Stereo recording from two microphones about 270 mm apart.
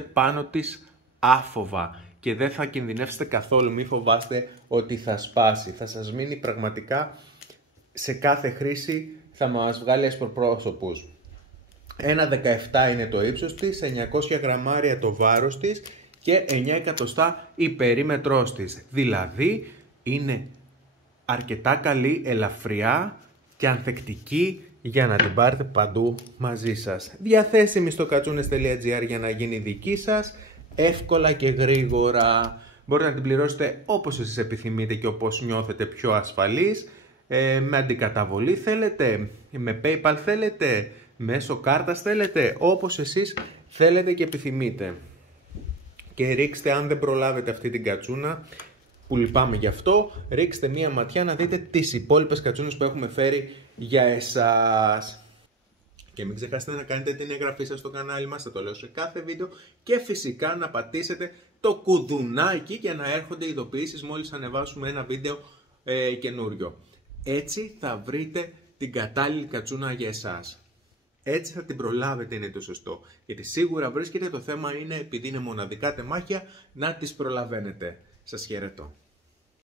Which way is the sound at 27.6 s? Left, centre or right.
Right.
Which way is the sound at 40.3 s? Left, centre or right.
Centre.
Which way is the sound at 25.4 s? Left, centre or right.
Centre.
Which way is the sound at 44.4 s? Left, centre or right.
Centre.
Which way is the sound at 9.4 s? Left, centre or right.
Centre.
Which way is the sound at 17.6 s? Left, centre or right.
Centre.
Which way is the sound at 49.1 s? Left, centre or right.
Centre.